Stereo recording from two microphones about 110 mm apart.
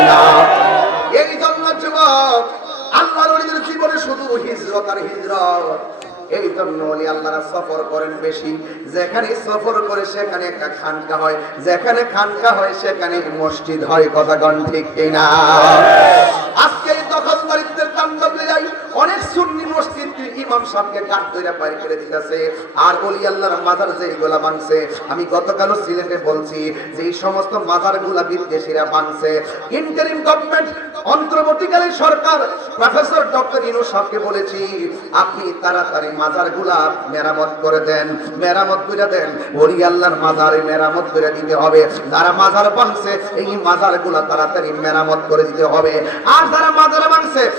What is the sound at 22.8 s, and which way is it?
A man's voice, 20° right (ahead or behind).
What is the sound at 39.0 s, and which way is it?
A man's voice, 20° right (ahead or behind).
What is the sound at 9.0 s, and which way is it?
A man's voice, 20° right (ahead or behind).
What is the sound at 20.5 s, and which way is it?
A man's voice, 20° right (ahead or behind).